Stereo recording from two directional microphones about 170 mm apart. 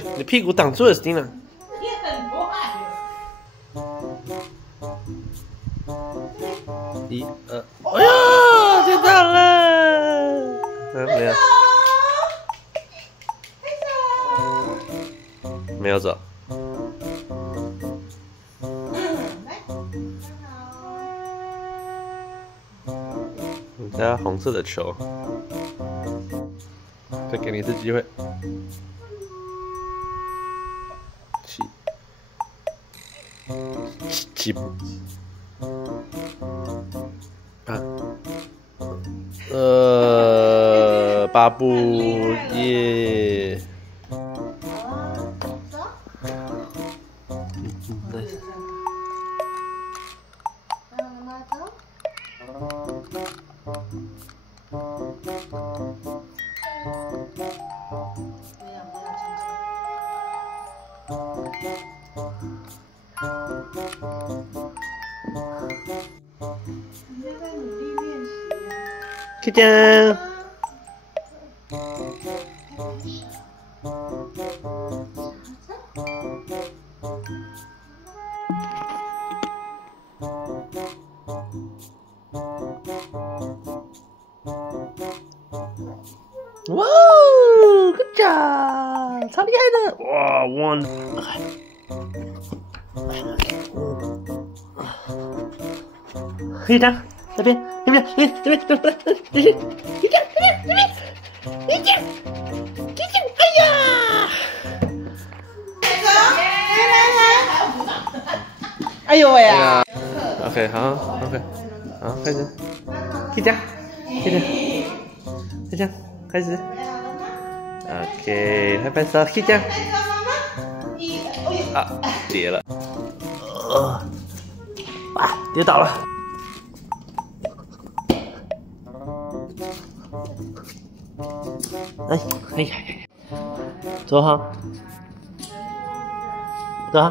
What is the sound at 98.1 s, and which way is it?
Music, 40° left (ahead or behind).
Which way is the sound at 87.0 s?
10° right (ahead or behind).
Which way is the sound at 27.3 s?
5° right (ahead or behind).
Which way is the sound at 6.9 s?
Centre (ahead or behind).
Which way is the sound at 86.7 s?
30° right (ahead or behind).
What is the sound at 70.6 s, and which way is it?
Music, centre (ahead or behind).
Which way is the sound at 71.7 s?
15° right (ahead or behind).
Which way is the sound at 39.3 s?
Centre (ahead or behind).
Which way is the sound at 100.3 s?
30° left (ahead or behind).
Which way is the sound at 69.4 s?
10° right (ahead or behind).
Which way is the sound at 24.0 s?
5° right (ahead or behind).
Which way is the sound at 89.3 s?
15° right (ahead or behind).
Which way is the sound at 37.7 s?
Centre (ahead or behind).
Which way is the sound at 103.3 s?
25° left (ahead or behind).